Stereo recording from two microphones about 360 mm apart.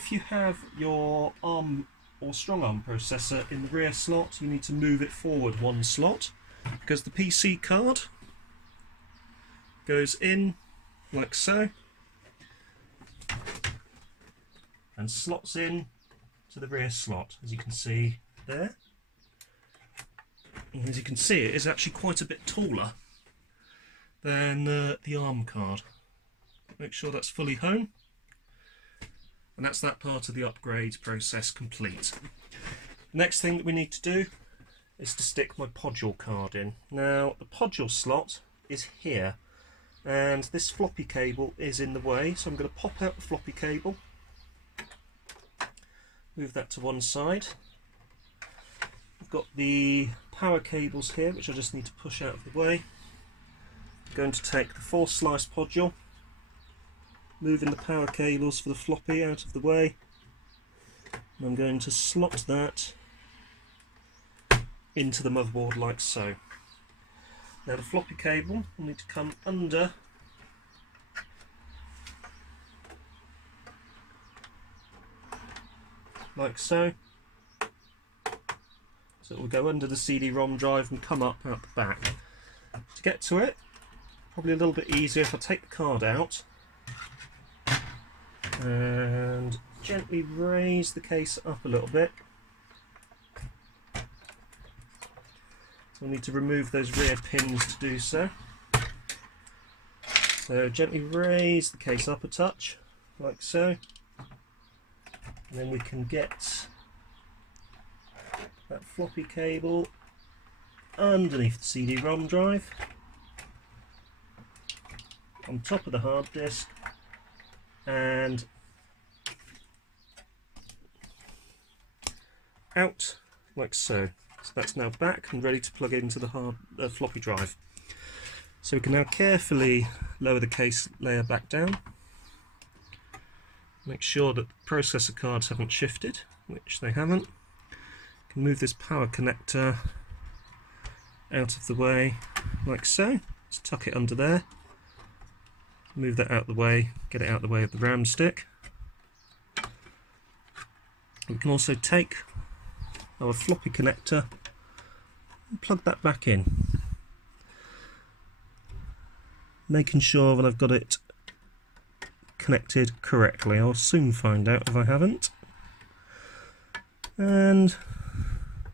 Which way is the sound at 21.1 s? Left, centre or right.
Right.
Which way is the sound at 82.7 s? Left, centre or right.
Right.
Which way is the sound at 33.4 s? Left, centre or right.
Right.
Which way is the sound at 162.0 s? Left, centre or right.
Centre.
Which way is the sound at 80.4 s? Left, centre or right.
Centre.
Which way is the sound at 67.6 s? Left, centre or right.
Right.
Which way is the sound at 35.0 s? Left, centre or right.
Centre.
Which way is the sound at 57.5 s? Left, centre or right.
Centre.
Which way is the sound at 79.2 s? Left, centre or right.
Right.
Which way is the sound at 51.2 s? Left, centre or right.
Right.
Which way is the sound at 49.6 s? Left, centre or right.
Right.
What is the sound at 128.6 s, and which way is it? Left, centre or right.
Speech, centre.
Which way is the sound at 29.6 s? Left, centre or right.
Right.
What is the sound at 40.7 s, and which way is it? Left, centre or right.
Speech, right.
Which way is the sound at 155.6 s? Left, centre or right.
Centre.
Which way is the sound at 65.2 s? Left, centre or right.
Right.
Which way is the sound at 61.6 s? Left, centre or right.
Centre.